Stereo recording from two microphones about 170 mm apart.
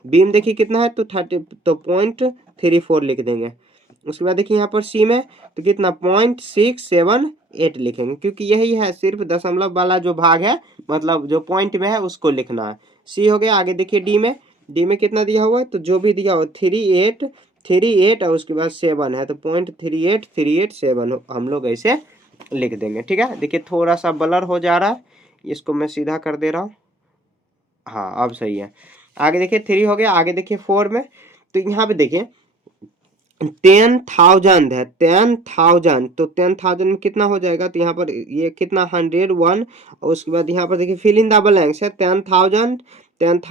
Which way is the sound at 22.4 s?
10° right (ahead or behind).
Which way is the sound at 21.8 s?
20° right (ahead or behind).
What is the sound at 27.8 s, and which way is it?
Speech, 5° right (ahead or behind).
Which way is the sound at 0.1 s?
35° right (ahead or behind).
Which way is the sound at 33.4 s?
45° right (ahead or behind).